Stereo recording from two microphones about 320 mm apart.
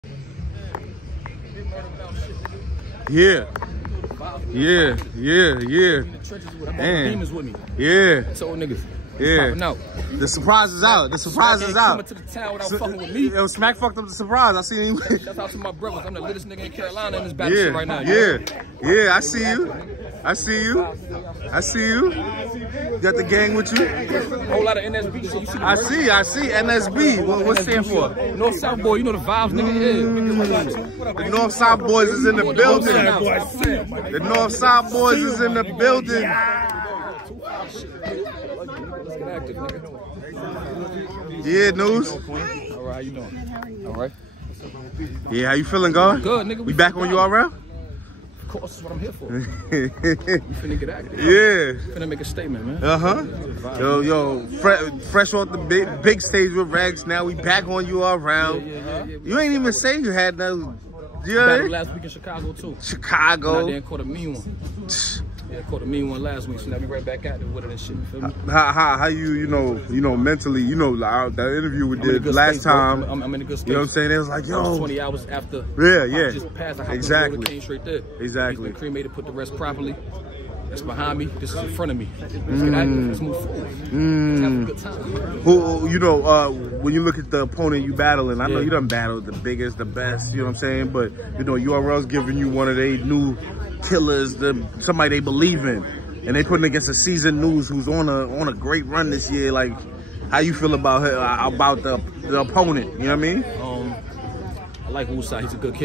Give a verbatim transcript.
Yeah. Yeah, yeah, yeah. And yeah. So niggas. Yeah. The surprise is out. The surprise is out. To the town without so, fucking with me. Yo, Smack fucked up the surprise. I see him. Shout out to my brothers. I'm the littest nigga in Carolina in this battle yeah, shit right now. Yeah. Know? Yeah, I see you. I see you. I see you. Got the gang with you. A whole lot of N S B shit. You see I see, I see. N S B. What, what's stand for? North South Boy. You know the vibes, nigga. Mm. The North South Boys is in the building. The North South Boys is in the building. Yeah, News. All right, how you doing? All right. Yeah, how you feeling, God? Good, nigga. We, we back on U R L? Of course, that's what I'm here for. We finna get active. Yeah. We finna make a statement, man. Uh-huh. Yo, yo, fre fresh off the big, big stage with Rex. Now we back on U R L. Yeah, yeah, yeah, yeah. You ain't even say you had no... Yeah. Battle last week in Chicago, too. Chicago. And I then caught a mean one. Yeah, caught a mean one last week, so now we right back at it with it and shit. You feel me? How, how, how you, you know, you know, mentally, you know, like, that interview we did last space, time. I'm, I'm in a good space. You know what I'm saying? It was like, yo. twenty hours after. Yeah, yeah. I just passed. I exactly. The came straight there. Exactly. He's been cremated, put the rest properly. That's behind me. This is in front of me. Let's mm. get active. Let's move forward. Mm. Let's have a good time. Who, you know, uh, when you look at the opponent you battling, I yeah. know you done battled the biggest, the best. You know what I'm saying? But you know, U R L's giving you one of their new killers, the somebody they believe in. And they putting against a seasoned News who's on a on a great run this year. Like, how you feel about her, about the the opponent? You know what I mean? Um, I like Wusa. He's a good kid.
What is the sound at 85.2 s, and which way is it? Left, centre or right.
A man's voice, centre.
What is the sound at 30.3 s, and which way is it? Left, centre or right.
Speech, left.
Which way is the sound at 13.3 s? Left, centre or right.
Centre.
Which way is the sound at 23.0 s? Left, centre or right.
Centre.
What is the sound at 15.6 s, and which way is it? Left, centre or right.
A man's voice, centre.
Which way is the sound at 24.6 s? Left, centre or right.
Centre.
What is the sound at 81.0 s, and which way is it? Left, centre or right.
A man's voice, centre.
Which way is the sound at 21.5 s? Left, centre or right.
Centre.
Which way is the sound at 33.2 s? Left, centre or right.
Left.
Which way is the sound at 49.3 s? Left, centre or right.
Centre.